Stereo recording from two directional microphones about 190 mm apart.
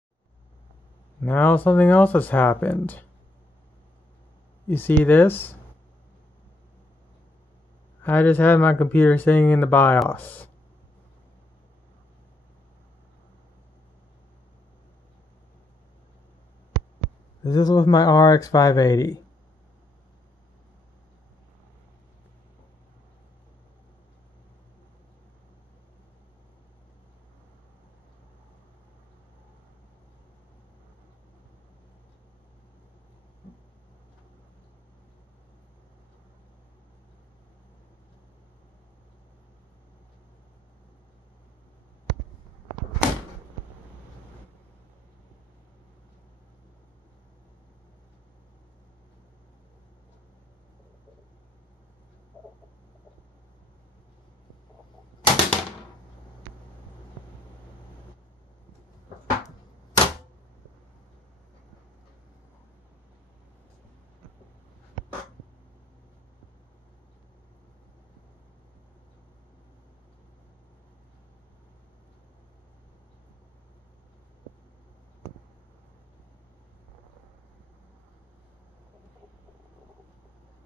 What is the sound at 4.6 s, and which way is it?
Speech, 10° left (ahead or behind).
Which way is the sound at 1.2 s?
10° left (ahead or behind).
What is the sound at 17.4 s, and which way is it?
Speech, 20° left (ahead or behind).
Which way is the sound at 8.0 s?
10° left (ahead or behind).